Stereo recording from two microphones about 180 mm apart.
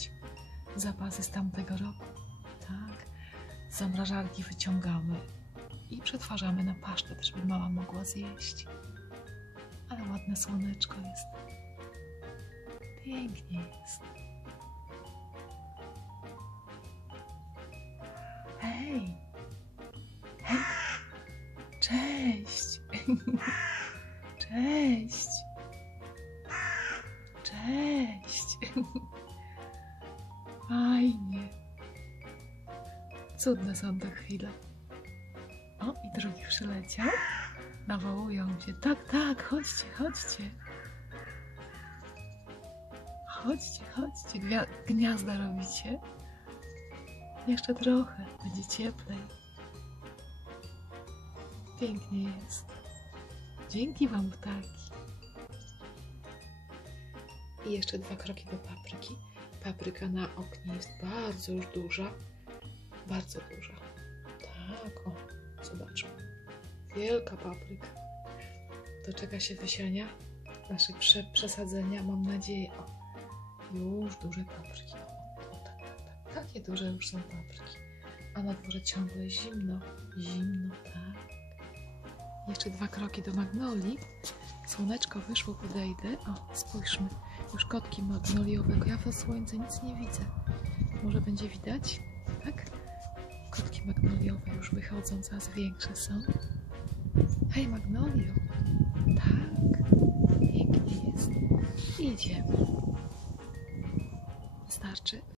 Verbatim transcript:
Zapasy z tamtego roku, tak? Z zamrażarki wyciągamy i przetwarzamy na pasztet, żeby mama mogła zjeść. Ale ładne słoneczko jest. Pięknie jest. Hej! Hej! Cześć! Cześć! Cześć! Fajnie! Cudne są te chwile. O, i drugi przyleciał. Nawołują się. Tak, tak, chodźcie, chodźcie. Chodźcie, chodźcie. Gwia gniazda robicie. Jeszcze trochę, będzie cieplej. Pięknie jest. Dzięki wam, ptaki. I jeszcze dwa kroki do papryki. Papryka na oknie jest bardzo już duża. Bardzo duża. Tak, o, zobaczmy. Wielka papryka. Doczeka się wysiania, naszych prze przesadzenia, mam nadzieję. O, już duże papryki. O, o, tak, tak, tak. Takie duże już są papryki. A na dworze ciągle zimno. Zimno, tak. Jeszcze dwa kroki do magnolii. Słoneczko wyszło, podejdę. O, spójrzmy. Już kotki magnoliowego. Ja w słońcu nic nie widzę. Może będzie widać? Tak? Kotki magnoliowe już wychodzą, coraz większe są. Hej, magnolio! Tak, pięknie jest. Idziemy. Wystarczy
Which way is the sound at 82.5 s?
Centre (ahead or behind).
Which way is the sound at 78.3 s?
10° left (ahead or behind).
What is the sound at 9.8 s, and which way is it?
Speech, 5° right (ahead or behind).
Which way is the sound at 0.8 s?
5° left (ahead or behind).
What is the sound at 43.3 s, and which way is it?
Speech, 10° right (ahead or behind).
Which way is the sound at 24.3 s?
10° right (ahead or behind).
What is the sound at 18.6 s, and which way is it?
Music, 15° right (ahead or behind).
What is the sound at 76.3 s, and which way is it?
Speech, 20° left (ahead or behind).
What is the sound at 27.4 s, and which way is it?
Speech, 10° right (ahead or behind).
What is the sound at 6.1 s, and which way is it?
Speech, centre (ahead or behind).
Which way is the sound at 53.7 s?
10° right (ahead or behind).